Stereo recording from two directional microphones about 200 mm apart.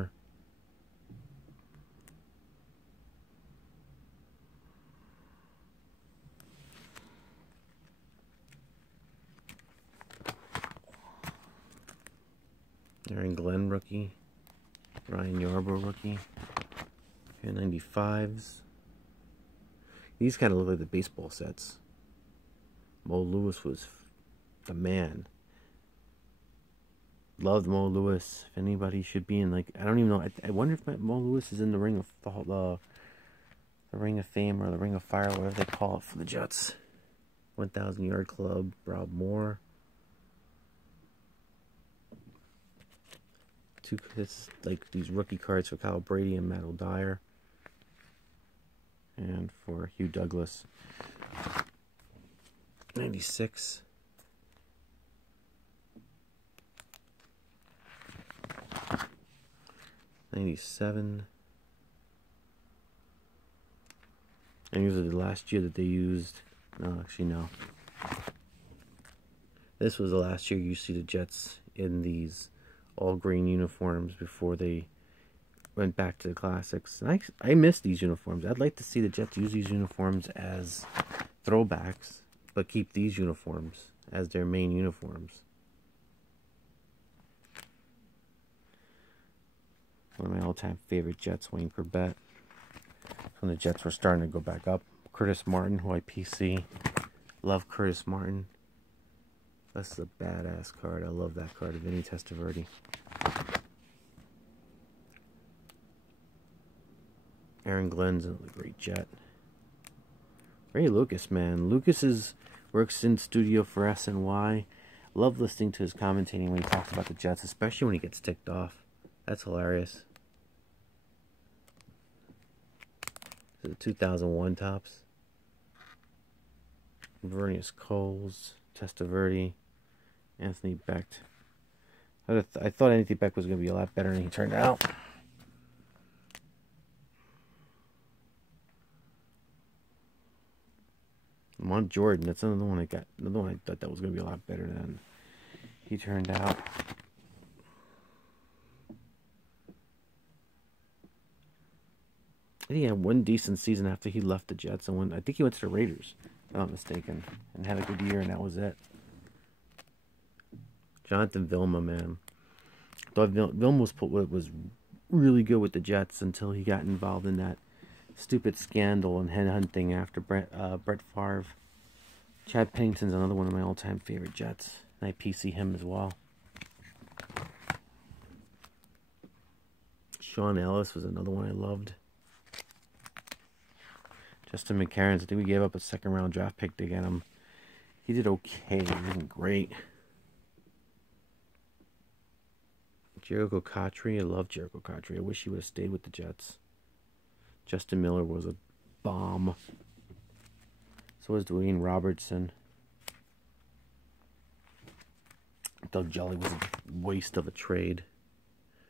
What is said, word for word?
Aaron Glenn rookie. Ryan Yarbrough rookie. Here ninety-fives. These kind of look like the baseball sets. Mo Lewis was the man. Loved Mo Lewis. If anybody should be in, like, I don't even know. I, I wonder if Mo Lewis is in the Ring of the, uh, the Ring of Fame or the Ring of Fire, whatever they call it for the Jets. one thousand yard club. Rob Moore. Two, it's like these rookie cards for Kyle Brady and Matt O'Dyer. And for Hugh Douglas. ninety-six. ninety-seven. And usually the last year that they used. No, actually no. This was the last year you see the Jets in these all green uniforms before they went back to the classics. And I, I miss these uniforms. I'd like to see the Jets use these uniforms as throwbacks, but keep these uniforms as their main uniforms. One of my all-time favorite Jets, Wayne Corbett. When the Jets were starting to go back up. Curtis Martin, who I P C. Love Curtis Martin. This is a badass card. I love that card. Vinny Testaverde. Aaron Glenn's a great Jet. Ray Lucas, man. Lucas is, works in studio for S N Y. Love listening to his commentating when he talks about the Jets, especially when he gets ticked off. That's hilarious. This is two thousand one Topps. Vernius Coles, Testaverde, Anthony Becht. I, th I thought Anthony Becht was going to be a lot better than he turned out. Mont Jordan, that's another one I got. Another one I thought that was going to be a lot better than he turned out. I think he had one decent season after he left the Jets, and when I think he went to the Raiders, if I'm not mistaken, and had a good year, and that was it. Jonathan Vilma, man. I thought Vil Vilma was, put, was really good with the Jets until he got involved in that stupid scandal and headhunting after Brett, uh, Brett Favre. Chad Pennington's another one of my all-time favorite Jets, and I P C him as well. Sean Ellis was another one I loved. Justin McCarron's, I think we gave up a second round draft pick to get him. He did okay. He wasn't great. Jericho Cotchery, I love Jericho Cotchery. I wish he would have stayed with the Jets. Justin Miller was a bomb. So was Dwayne Robertson. Doug Jolly was a waste of a trade.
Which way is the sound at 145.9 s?
10° right (ahead or behind).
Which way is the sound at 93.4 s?
10° right (ahead or behind).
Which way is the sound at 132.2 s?
5° right (ahead or behind).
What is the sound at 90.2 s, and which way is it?
Speech, 10° right (ahead or behind).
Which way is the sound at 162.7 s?
10° right (ahead or behind).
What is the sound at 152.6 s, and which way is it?
Speech, 10° right (ahead or behind).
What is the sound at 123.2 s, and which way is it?
Typing, 10° right (ahead or behind).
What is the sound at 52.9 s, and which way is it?
Speech, 15° right (ahead or behind).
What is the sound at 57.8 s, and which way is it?
Walk, 5° left (ahead or behind).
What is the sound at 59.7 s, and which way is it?
Biting, 15° right (ahead or behind).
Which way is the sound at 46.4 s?
15° right (ahead or behind).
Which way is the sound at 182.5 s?
Centre (ahead or behind).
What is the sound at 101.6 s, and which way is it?
Speech, 5° right (ahead or behind).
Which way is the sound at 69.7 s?
15° right (ahead or behind).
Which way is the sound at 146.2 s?
5° left (ahead or behind).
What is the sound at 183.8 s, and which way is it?
Whispering, 5° right (ahead or behind).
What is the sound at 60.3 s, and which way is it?
Speech, 15° right (ahead or behind).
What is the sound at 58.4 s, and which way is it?
Walk, 5° right (ahead or behind).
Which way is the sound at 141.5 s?
5° right (ahead or behind).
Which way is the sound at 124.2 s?
10° right (ahead or behind).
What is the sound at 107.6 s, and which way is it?
Speech, 10° right (ahead or behind).